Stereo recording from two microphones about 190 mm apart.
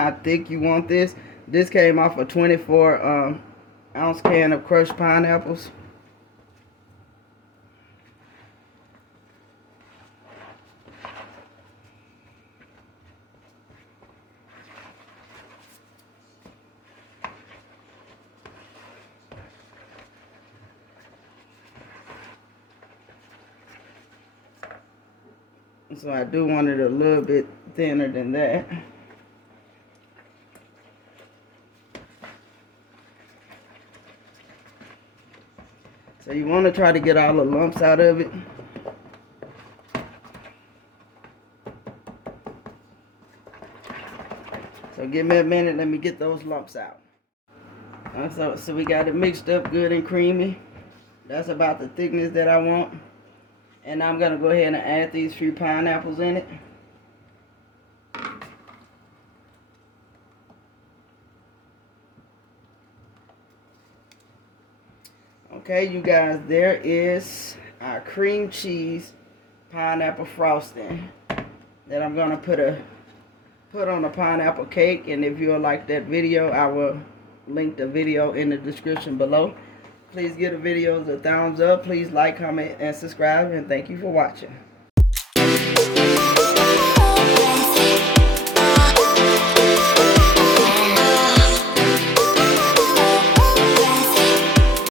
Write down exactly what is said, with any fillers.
I think you want this. This came off a twenty-four um, ounce can of crushed pineapples. So I do want it a little bit thinner than that. So you want to try to get all the lumps out of it. So give me a minute, let me get those lumps out. Uh, so, so we got it mixed up good and creamy. That's about the thickness that I want. And I'm going to go ahead and add these few pineapples in it. Okay, you guys, there is our cream cheese pineapple frosting that I'm going to put a put on a pineapple cake. And if you like that video, I will link the video in the description below. Please give the videos a thumbs up. Please like, comment, and subscribe. And thank you for watching.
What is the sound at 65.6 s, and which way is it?
Speech, 55° left (ahead or behind).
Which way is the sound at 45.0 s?
55° left (ahead or behind).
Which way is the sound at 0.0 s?
45° left (ahead or behind).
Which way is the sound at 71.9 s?
50° left (ahead or behind).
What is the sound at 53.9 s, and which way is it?
Speech, 50° left (ahead or behind).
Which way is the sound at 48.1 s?
50° left (ahead or behind).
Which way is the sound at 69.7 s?
55° left (ahead or behind).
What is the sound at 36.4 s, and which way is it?
Speech, 50° left (ahead or behind).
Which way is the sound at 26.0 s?
50° left (ahead or behind).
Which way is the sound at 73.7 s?
50° left (ahead or behind).